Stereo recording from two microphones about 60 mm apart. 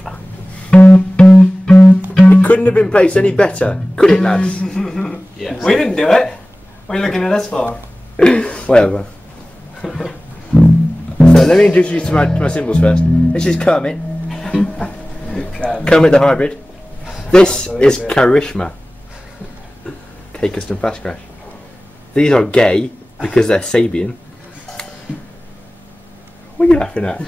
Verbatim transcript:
It couldn't have been placed any better, could it, lads? Yeah. We didn't do it. What are you looking at us for? Whatever. So let me introduce you to my, to my symbols first. This is Kermit. Kermit the hybrid. This is Charisma. K Custom Fast Crash. These are gay because they're Sabian. What are you laughing at?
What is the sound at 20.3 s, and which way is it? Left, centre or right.
Speech, centre.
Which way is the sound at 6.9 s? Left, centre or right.
Centre.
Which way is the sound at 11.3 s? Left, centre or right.
Centre.